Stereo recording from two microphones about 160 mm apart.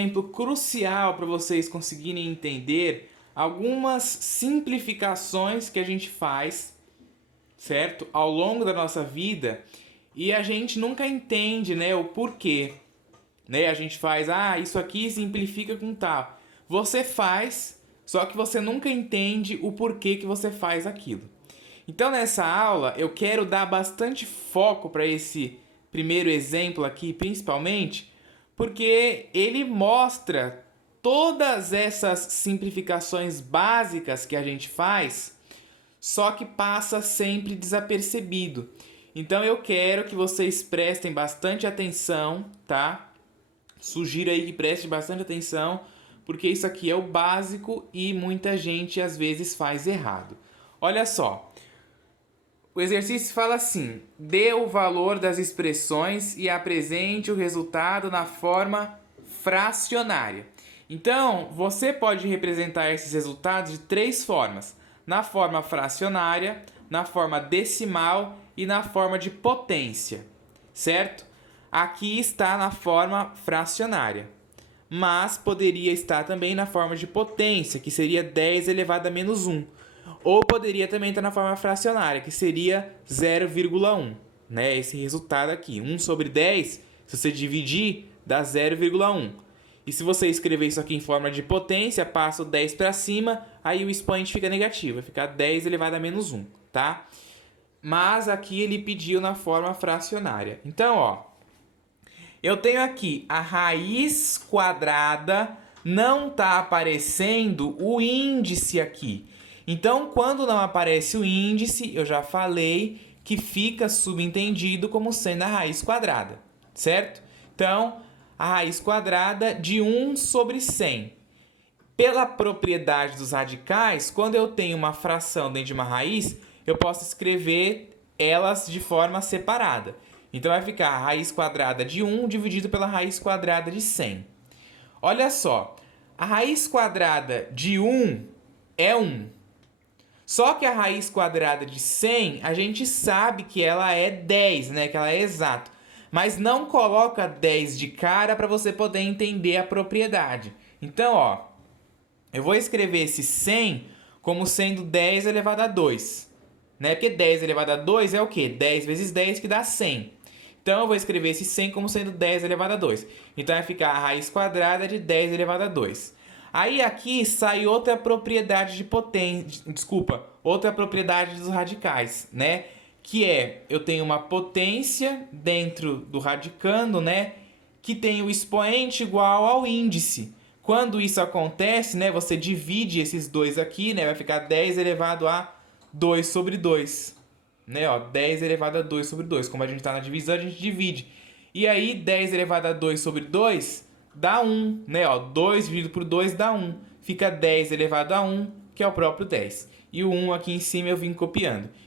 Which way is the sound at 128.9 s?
45° right (ahead or behind).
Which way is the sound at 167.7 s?
50° right (ahead or behind).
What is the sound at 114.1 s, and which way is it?
Speech, 50° right (ahead or behind).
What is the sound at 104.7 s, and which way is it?
Speech, 25° right (ahead or behind).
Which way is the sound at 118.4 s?
45° right (ahead or behind).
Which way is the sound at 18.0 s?
55° right (ahead or behind).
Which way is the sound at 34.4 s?
25° right (ahead or behind).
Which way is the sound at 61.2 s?
40° right (ahead or behind).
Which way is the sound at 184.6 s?
35° right (ahead or behind).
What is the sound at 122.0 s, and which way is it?
Speech, 50° right (ahead or behind).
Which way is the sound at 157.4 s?
55° right (ahead or behind).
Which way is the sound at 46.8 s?
55° right (ahead or behind).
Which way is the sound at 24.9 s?
40° right (ahead or behind).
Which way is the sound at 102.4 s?
40° right (ahead or behind).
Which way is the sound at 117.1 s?
50° right (ahead or behind).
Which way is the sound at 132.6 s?
50° right (ahead or behind).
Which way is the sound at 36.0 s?
55° right (ahead or behind).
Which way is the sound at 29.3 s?
40° right (ahead or behind).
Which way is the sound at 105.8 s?
40° right (ahead or behind).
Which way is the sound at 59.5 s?
35° right (ahead or behind).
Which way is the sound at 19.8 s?
45° right (ahead or behind).